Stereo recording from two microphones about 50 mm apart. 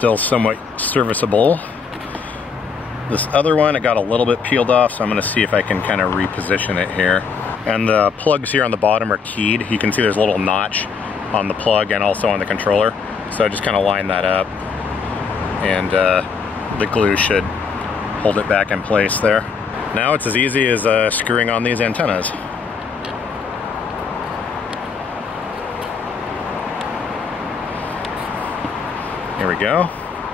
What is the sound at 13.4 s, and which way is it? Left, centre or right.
Speech, left.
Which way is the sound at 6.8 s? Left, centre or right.
Centre.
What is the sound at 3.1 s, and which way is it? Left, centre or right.
Speech, left.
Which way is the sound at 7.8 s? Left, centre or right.
Left.